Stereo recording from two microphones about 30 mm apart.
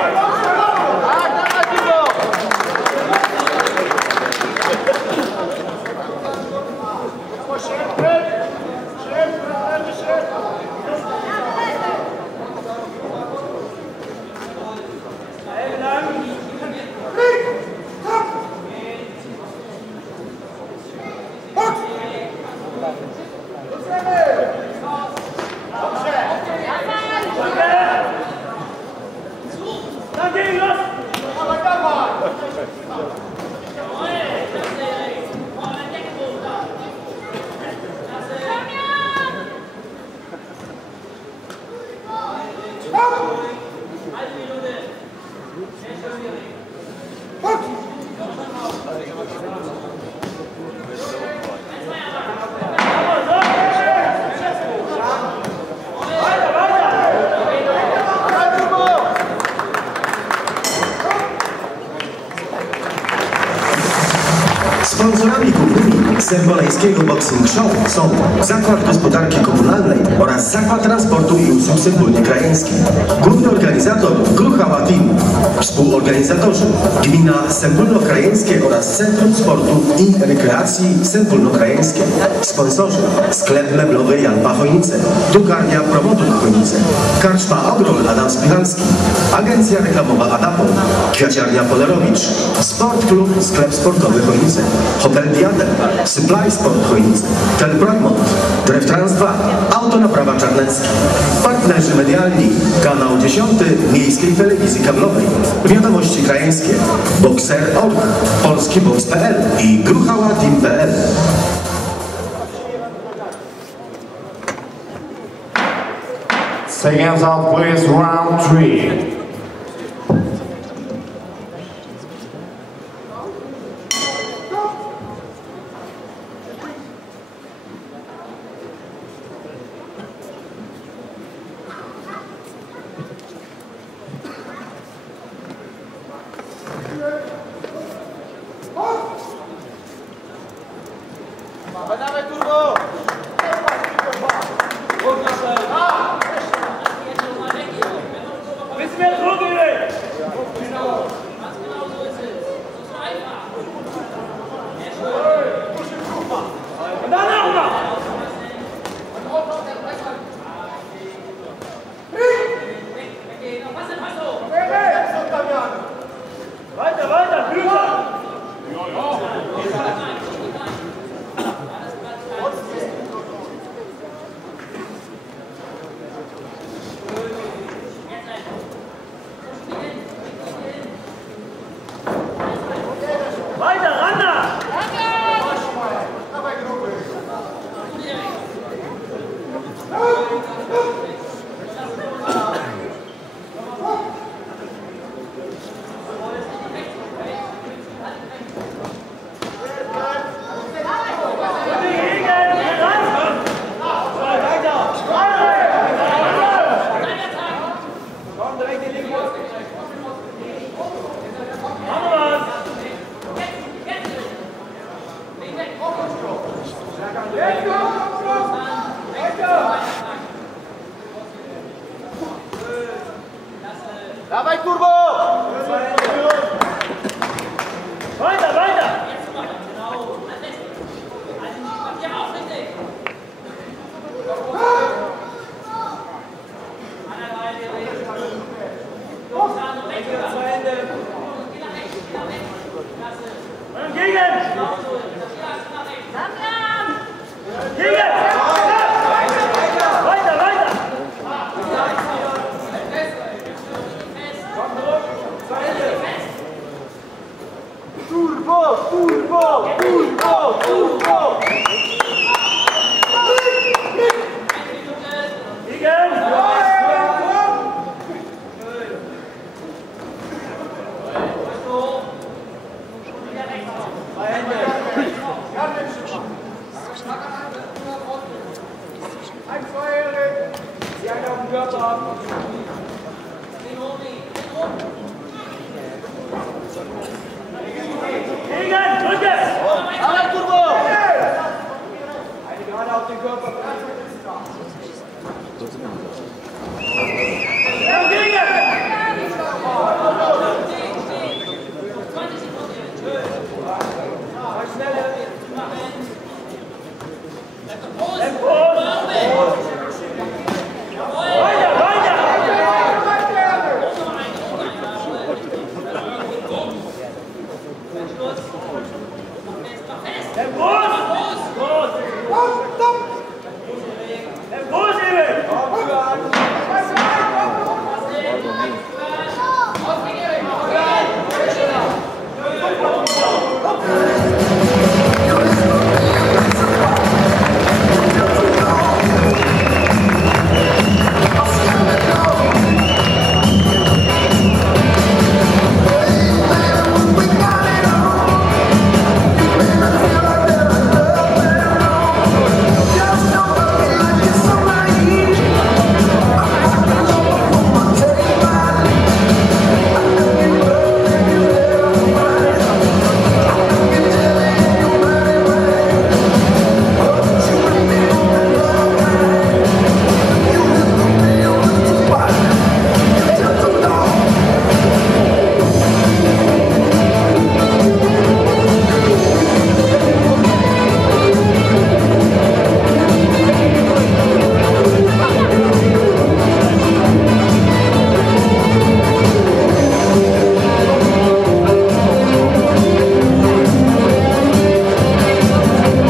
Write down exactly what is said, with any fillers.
Sponsorami głównymi Sembolejskiego Boxing Show są Zakład Gospodarki Komunalnej oraz Zakład Transportu i Usług Sępólny Krajeński. Główny organizator Gruchała Team. Współorganizatorzy Gmina Sępólno-Krajeńskie oraz Centrum Sportu i Rekreacji Sępólno-Krajeńskie. Sponsorzy Sklep Meblowy Jan Pachojnice, Drukarnia Promodu Pachojnice, Karczma Agrol Adam Spichalski, Agencja Reklamowa Adapol, Kwiaciarnia Polerowicz, Sport Klub Sklep Sportowy Chojnice, Hotel Diadem, Supply Sport Chojnice, Telprojmont, Drewtrans dwa, Autonaprawa Czarnecki. Partnerzy medialni Kanał dziesiąty Miejskiej Telewizji Kablowej, Wiadomości Krajeńskie, Boxer kropka org, Polski Box kropka p l i Gruchała Team kropka p l. Seconds out, please, round three. Dawaj turbo! Bisschen Druck, ey! Ganz genau so ist es. So einfach. Und dann auch noch! Weiter, weiter, Flügel! Ja, ja. Dawaj, Turbo! Weiter, weiter! Turbo, turbo, turbo, turbo! Igen! Ein, zwei, Erik! Die einen auf dem Körper haben. Gegen, drücke! Aber Turbo! Eine gerade auf den Körper. Ja, gegen! Schnelle! Tempo! Weiter, weiter! Der Bus! Bus! Stopp! Der Bus, Emil!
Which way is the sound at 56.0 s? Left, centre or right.
Centre.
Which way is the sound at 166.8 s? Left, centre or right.
Right.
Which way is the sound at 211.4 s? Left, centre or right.
Centre.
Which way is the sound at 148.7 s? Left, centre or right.
Centre.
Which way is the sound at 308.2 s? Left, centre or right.
Centre.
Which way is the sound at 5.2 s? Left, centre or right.
Centre.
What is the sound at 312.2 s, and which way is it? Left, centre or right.
Chatter, centre.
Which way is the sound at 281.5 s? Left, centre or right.
Right.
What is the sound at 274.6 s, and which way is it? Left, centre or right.
Chatter, centre.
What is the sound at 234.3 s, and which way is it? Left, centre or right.
Chatter, centre.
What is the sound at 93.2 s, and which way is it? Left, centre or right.
A man's voice, centre.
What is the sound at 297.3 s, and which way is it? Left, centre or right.
Car alarm, centre.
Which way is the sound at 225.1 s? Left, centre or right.
Centre.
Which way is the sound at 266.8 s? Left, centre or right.
Right.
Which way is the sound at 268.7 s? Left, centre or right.
Centre.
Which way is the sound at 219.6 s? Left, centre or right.
Centre.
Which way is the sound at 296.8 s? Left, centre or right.
Centre.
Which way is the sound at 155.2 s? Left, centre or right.
Centre.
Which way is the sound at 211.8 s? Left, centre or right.
Centre.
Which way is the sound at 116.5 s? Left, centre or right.
Centre.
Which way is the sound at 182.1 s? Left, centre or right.
Centre.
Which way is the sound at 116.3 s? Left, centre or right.
Centre.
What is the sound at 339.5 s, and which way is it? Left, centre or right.
Music, centre.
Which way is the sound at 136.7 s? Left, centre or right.
Centre.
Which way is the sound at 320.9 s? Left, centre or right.
Centre.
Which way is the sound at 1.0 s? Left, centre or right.
Centre.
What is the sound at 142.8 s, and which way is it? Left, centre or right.
A man's voice, centre.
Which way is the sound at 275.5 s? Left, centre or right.
Centre.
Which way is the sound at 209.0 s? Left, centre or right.
Centre.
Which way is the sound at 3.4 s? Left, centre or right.
Centre.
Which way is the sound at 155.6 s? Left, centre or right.
Centre.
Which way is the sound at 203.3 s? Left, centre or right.
Centre.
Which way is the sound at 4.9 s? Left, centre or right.
Left.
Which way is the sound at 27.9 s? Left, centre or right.
Centre.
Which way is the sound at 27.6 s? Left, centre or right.
Centre.